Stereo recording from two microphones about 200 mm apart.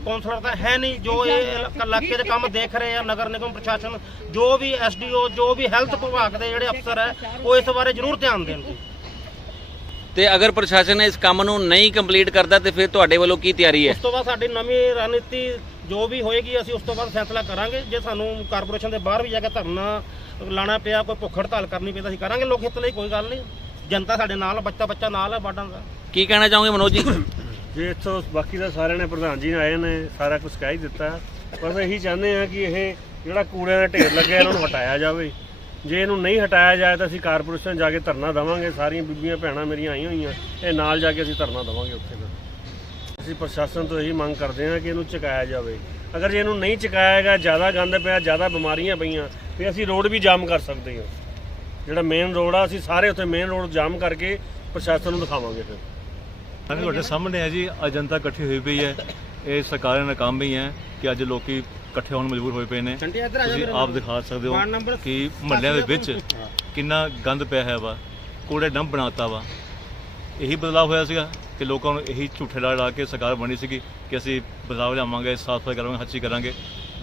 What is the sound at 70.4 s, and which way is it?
Speech, 5° right (ahead or behind).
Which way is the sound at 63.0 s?
55° left (ahead or behind).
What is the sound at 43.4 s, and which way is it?
Speech, centre (ahead or behind).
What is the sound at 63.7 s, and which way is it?
Speech, centre (ahead or behind).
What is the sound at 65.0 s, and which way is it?
Speech, centre (ahead or behind).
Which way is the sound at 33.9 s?
45° left (ahead or behind).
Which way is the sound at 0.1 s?
Centre (ahead or behind).